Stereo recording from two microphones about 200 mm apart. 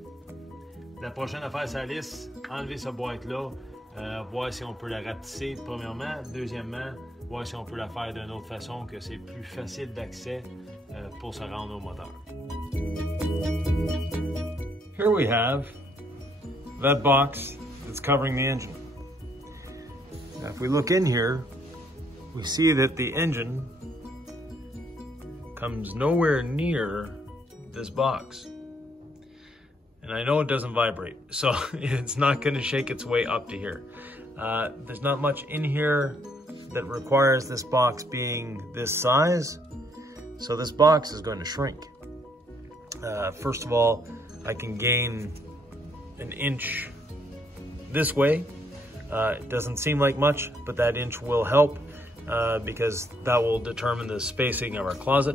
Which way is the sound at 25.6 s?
10° right (ahead or behind).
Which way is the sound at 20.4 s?
15° right (ahead or behind).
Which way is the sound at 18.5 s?
15° right (ahead or behind).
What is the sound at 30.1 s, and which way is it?
A man's voice, 5° right (ahead or behind).